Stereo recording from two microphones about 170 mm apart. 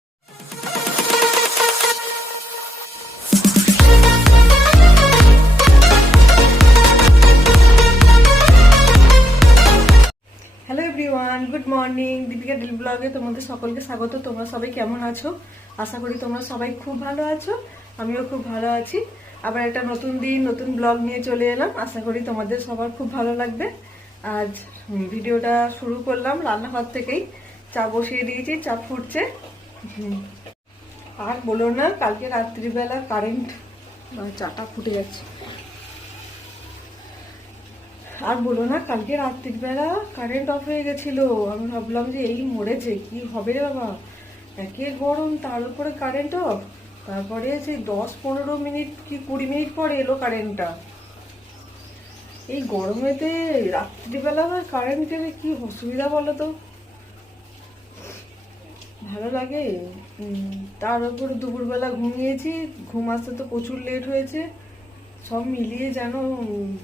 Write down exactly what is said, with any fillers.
Hello everyone, good morning. Deepika daily ব্লগে তোমাদের সকলকে স্বাগত। তোমরা সবাই কেমন আছো? আশা করি তোমরা সবাই খুব ভালো আছো, আমিও খুব ভালো আছি। আবার একটা নতুন দিন নতুন ব্লগ নিয়ে চলে এলাম। আশা করি তোমাদের সবার খুব ভালো লাগবে। আজ ভিডিওটা শুরু করলাম রান্নাঘর থেকেই। চা বসিয়ে দিয়েছি, চা ফুটছে। আর বলো না, কালকে রাত্রিবেলা কারেন্ট, চাটা ফুটে যাচ্ছে। আর বলো না, কালকে রাত্রিবেলা কারেন্ট অফ হয়ে গেছিল। আমি ভাবলাম যে এই মরেছে, কি হবে রে বাবা, একে গরম তার উপরে কারেন্ট অফ। তারপরে সেই দশ পনেরো মিনিট কি কুড়ি মিনিট পরে এলো কারেন্টটা। এই গরমেতে রাত্রিবেলা আবার কারেন্ট গেলে কি অসুবিধা বলো তো, ভালো লাগে। তার উপরে দুপুরবেলা ঘুমিয়েছি, ঘুম আসতে তো প্রচুর লেট হয়েছে। সব মিলিয়ে যেন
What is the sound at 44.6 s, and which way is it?
Speech, 15° left (ahead or behind).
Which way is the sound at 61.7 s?
15° left (ahead or behind).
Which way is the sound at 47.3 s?
15° left (ahead or behind).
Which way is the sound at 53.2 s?
15° left (ahead or behind).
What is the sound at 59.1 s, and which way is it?
Speech, 15° left (ahead or behind).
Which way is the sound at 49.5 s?
15° left (ahead or behind).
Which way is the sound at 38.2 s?
15° left (ahead or behind).